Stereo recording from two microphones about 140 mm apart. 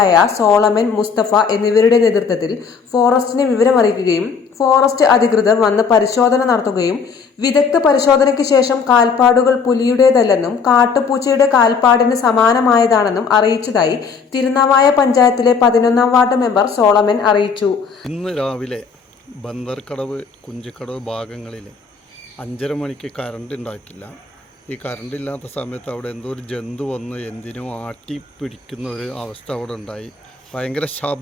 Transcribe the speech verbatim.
Solomon, Mustafa എന്നിവരുടെ നേതൃത്വത്തിൽ ഫോറസ്റ്റിനെ വിവരമറിയിക്കുകയും forest അധികൃതർ വന്ന് പരിശോധന നടത്തുകയും വിദഗ്ധ പരിശോധനയ്ക്ക് ശേഷം കാൽപ്പാടുകൾ പുലിയുടേതല്ലെന്നും കാട്ടുപൂച്ചയുടെ കാൽപ്പാടിന് സമാനമായതാണെന്നും അറിയിച്ചതായി തിരുനാവായ പഞ്ചായത്തിലെ പതിനൊന്നാം വാർഡ് മെമ്പർ സോളമൻ അറിയിച്ചു. ഇന്ന് രാവിലെ ബന്ദർക്കടവ്, കുഞ്ചിക്കടവ് ഭാഗങ്ങളിൽ അഞ്ചര മണിക്ക് കറണ്ട് ഉണ്ടായിട്ടില്ല. ഈ കറണ്ട് ഇല്ലാത്ത സമയത്ത് അവിടെ എന്തോ ഒരു ജന്തു വന്ന് എന്തിനോ ആട്ടി പിടിക്കുന്ന ഒരു അവസ്ഥ അവിടെ ഉണ്ടായി. ഭയങ്കര ശബ്ദം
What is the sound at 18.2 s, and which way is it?
Speech, 5° left (ahead or behind).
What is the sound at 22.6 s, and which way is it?
Speech, 5° left (ahead or behind).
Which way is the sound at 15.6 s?
25° left (ahead or behind).